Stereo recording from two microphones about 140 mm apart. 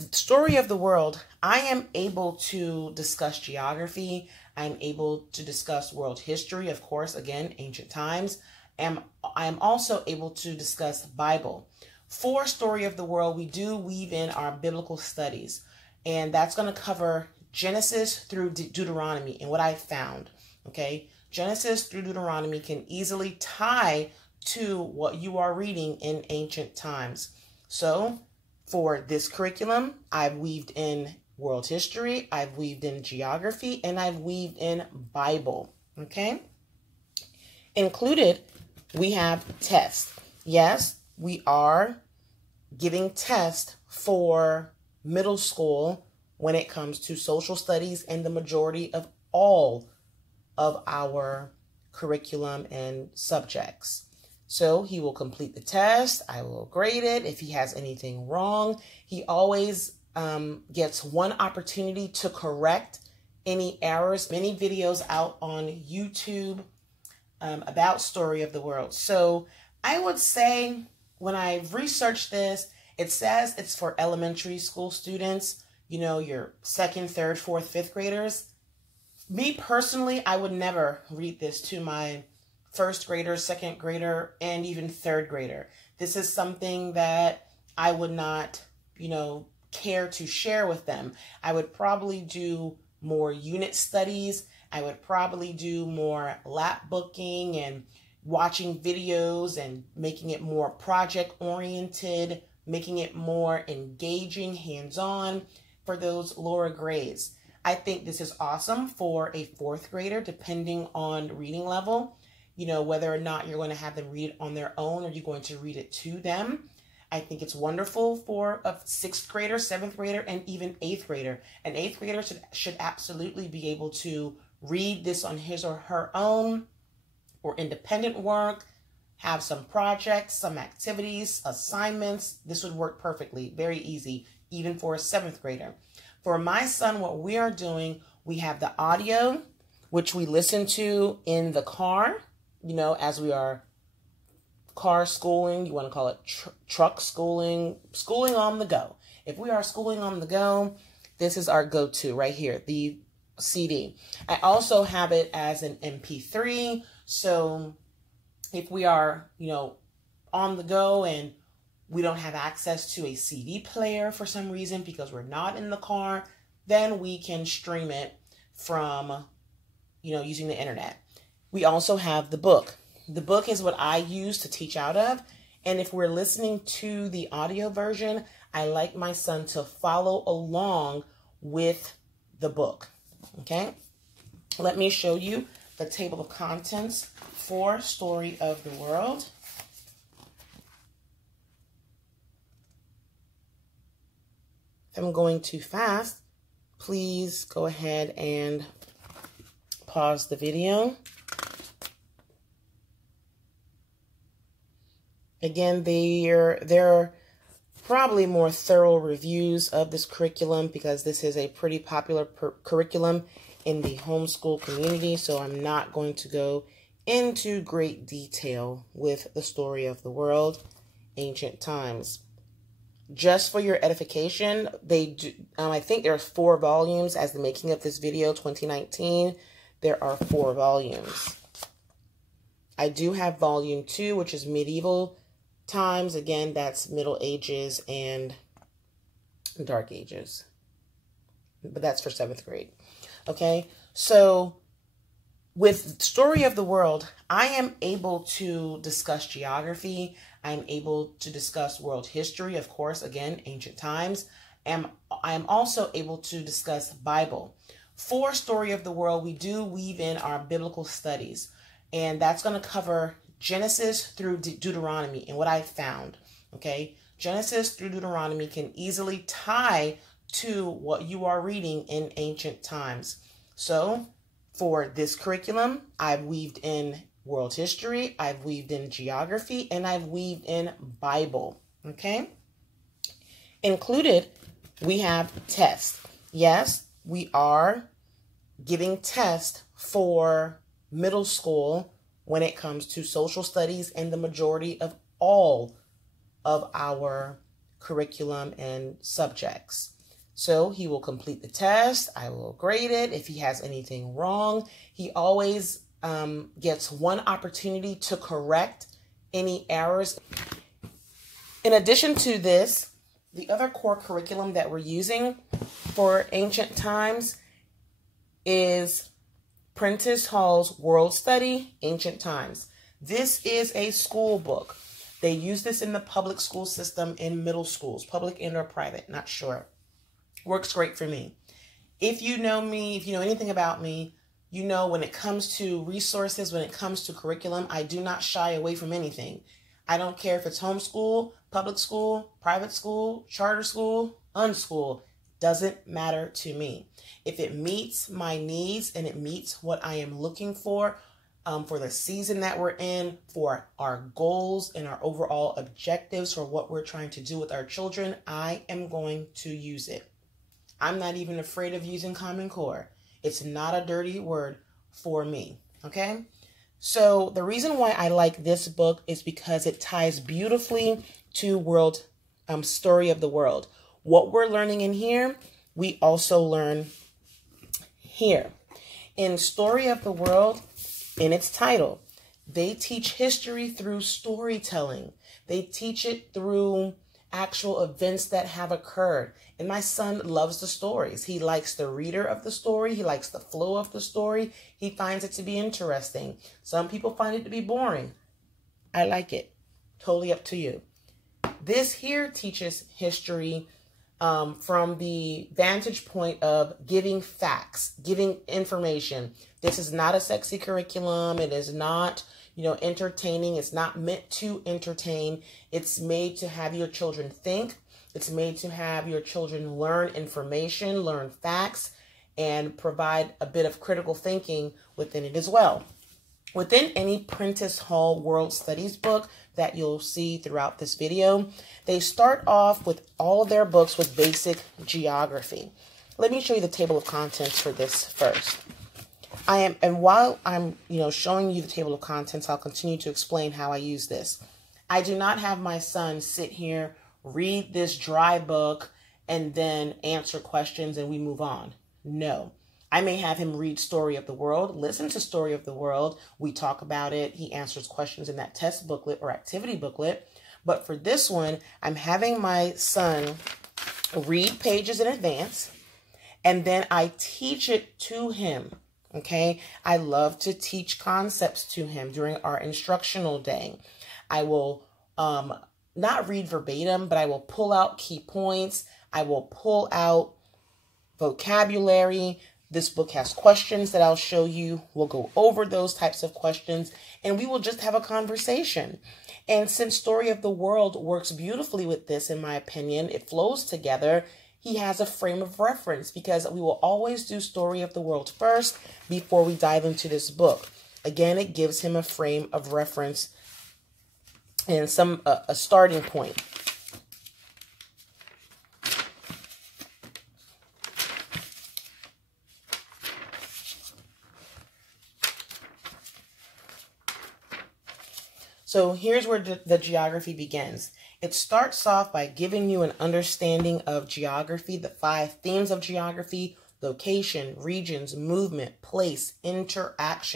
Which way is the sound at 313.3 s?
35° right (ahead or behind).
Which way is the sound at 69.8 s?
10° right (ahead or behind).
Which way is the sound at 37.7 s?
Centre (ahead or behind).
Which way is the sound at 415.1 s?
5° left (ahead or behind).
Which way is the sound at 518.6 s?
5° right (ahead or behind).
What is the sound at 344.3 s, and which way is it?
Speech, 15° right (ahead or behind).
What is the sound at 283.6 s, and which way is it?
Speech, centre (ahead or behind).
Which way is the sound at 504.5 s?
5° right (ahead or behind).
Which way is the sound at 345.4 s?
5° left (ahead or behind).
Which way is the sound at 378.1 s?
25° right (ahead or behind).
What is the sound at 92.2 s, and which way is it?
Speech, centre (ahead or behind).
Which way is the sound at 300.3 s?
Centre (ahead or behind).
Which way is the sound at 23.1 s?
Centre (ahead or behind).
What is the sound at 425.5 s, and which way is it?
Speech, 20° right (ahead or behind).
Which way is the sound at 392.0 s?
5° left (ahead or behind).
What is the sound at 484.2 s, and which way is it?
Speech, centre (ahead or behind).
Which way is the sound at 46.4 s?
5° right (ahead or behind).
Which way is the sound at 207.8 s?
5° right (ahead or behind).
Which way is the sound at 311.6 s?
5° left (ahead or behind).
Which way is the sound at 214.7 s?
25° right (ahead or behind).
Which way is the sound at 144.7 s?
5° right (ahead or behind).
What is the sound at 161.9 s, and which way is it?
Speech, 5° right (ahead or behind).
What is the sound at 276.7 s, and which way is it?
Speech, 5° right (ahead or behind).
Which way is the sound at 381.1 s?
10° right (ahead or behind).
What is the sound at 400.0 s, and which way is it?
A woman's voice, 10° left (ahead or behind).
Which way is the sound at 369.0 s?
Centre (ahead or behind).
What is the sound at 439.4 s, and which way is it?
Speech, centre (ahead or behind).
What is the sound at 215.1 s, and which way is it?
Speech, 5° right (ahead or behind).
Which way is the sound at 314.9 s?
5° left (ahead or behind).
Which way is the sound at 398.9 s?
10° right (ahead or behind).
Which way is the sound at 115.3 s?
5° right (ahead or behind).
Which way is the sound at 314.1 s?
20° right (ahead or behind).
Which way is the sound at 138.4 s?
5° right (ahead or behind).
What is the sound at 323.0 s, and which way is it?
Speech, centre (ahead or behind).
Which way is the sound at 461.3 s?
Centre (ahead or behind).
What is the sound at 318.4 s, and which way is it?
Speech, 10° left (ahead or behind).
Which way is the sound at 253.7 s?
Centre (ahead or behind).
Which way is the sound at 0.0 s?
Centre (ahead or behind).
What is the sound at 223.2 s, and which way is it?
Speech, 5° right (ahead or behind).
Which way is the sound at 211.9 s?
5° right (ahead or behind).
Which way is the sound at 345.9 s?
5° right (ahead or behind).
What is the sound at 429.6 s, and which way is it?
Speech, 5° right (ahead or behind).